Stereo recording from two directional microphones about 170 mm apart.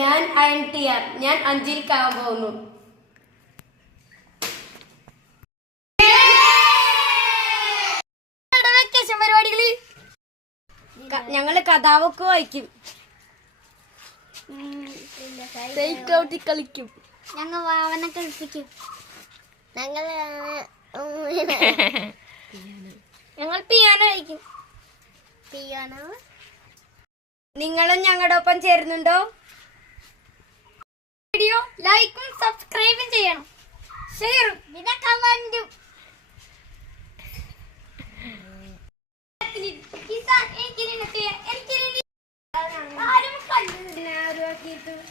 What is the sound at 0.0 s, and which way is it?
A woman's voice, 30° right (ahead or behind).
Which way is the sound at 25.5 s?
20° right (ahead or behind).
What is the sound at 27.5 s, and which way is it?
Speech, 40° right (ahead or behind).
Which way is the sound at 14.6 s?
5° right (ahead or behind).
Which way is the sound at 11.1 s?
40° right (ahead or behind).